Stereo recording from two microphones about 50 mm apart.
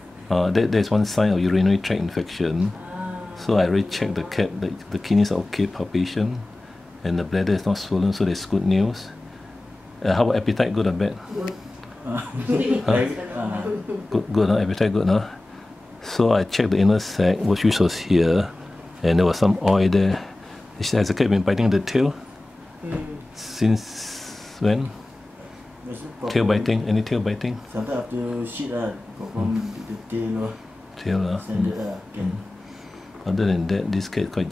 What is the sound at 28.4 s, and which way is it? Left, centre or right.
Speech, right.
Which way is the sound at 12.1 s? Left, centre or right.
Right.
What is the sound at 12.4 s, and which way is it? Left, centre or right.
Speech, right.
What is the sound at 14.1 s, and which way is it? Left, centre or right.
Speech, centre.